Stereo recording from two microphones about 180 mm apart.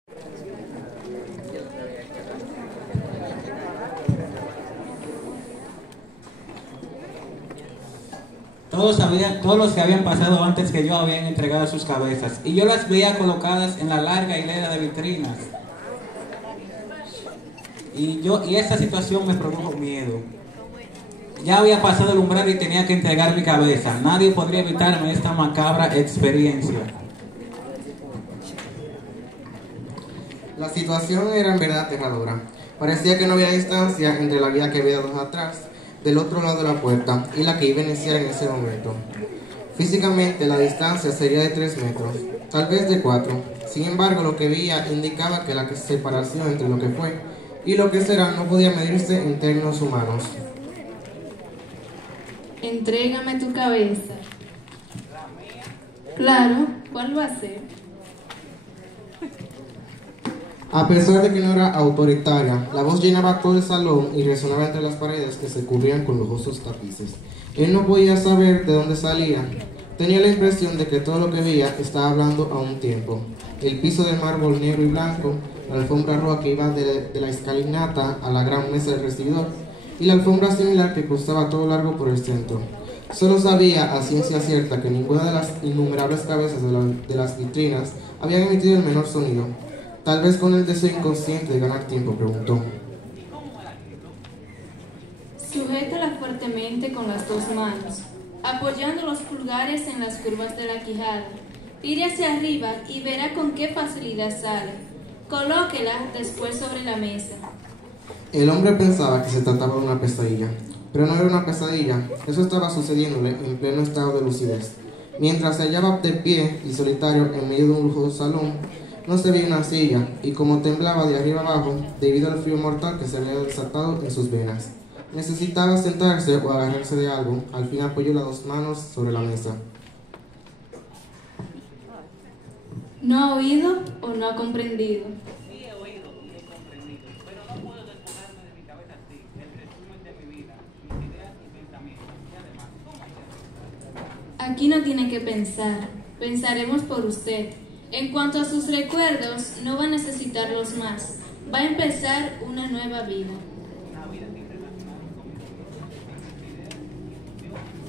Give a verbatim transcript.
Todos, habían, todos los que habían pasado antes que yo habían entregado sus cabezas, y yo las veía colocadas en la larga hilera de vitrinas. Y, yo, y esa situación me produjo miedo. Ya había pasado el umbral y tenía que entregar mi cabeza. Nadie podría evitarme esta macabra experiencia. La situación era en verdad aterradora. Parecía que no había distancia entre la vida que había dejado atrás, del otro lado de la puerta, y la que iba a iniciar en ese momento. Físicamente la distancia sería de tres metros, tal vez de cuatro. Sin embargo, lo que veía indicaba que la separación entre lo que fue y lo que será no podía medirse en términos humanos. Entrégame tu cabeza. Claro, ¿cuál va a ser? A pesar de que no era autoritaria, la voz llenaba todo el salón y resonaba entre las paredes que se cubrían con lujosos tapices. Él no podía saber de dónde salía. Tenía la impresión de que todo lo que veía estaba hablando a un tiempo. El piso de mármol negro y blanco, la alfombra roja que iba de, de la escalinata a la gran mesa del recibidor, y la alfombra similar que cruzaba todo largo por el centro. Solo sabía a ciencia cierta que ninguna de las innumerables cabezas de, la, de las vitrinas habían emitido el menor sonido. Tal vez con el deseo inconsciente de ganar tiempo, preguntó. Sujétala fuertemente con las dos manos, apoyando los pulgares en las curvas de la quijada. Tire hacia arriba y verá con qué facilidad sale. Colóquela después sobre la mesa. El hombre pensaba que se trataba de una pesadilla, pero no era una pesadilla. Eso estaba sucediéndole en pleno estado de lucidez. Mientras se hallaba de pie y solitario en medio de un lujoso salón, no se veía una silla, y como temblaba de arriba abajo, debido al frío mortal que se había desatado en sus venas, necesitaba sentarse o agarrarse de algo. Al fin apoyó las dos manos sobre la mesa. ¿No ha oído o no ha comprendido? Sí he oído y he comprendido, pero no puedo despojarme de mi cabeza así, el resumen de mi vida, mis ideas y pensamientos, y además, ¿cómo hay que pensar? Aquí no tiene que pensar, pensaremos por usted. En cuanto a sus recuerdos, no va a necesitarlos más. Va a empezar una nueva vida.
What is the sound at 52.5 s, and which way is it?
Speech, 20° left (ahead or behind).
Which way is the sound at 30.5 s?
25° left (ahead or behind).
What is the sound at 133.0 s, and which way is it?
Speech, 25° left (ahead or behind).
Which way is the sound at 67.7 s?
25° left (ahead or behind).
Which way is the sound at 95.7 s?
20° left (ahead or behind).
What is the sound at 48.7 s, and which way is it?
A man's voice, 60° left (ahead or behind).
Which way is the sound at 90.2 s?
25° left (ahead or behind).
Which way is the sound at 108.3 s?
20° left (ahead or behind).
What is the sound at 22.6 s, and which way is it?
A man's voice, 55° left (ahead or behind).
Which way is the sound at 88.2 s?
25° left (ahead or behind).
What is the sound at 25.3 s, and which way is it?
A man's voice, 20° left (ahead or behind).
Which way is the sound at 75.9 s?
25° left (ahead or behind).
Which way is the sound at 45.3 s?
25° left (ahead or behind).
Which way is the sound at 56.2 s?
20° left (ahead or behind).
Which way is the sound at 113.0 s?
25° left (ahead or behind).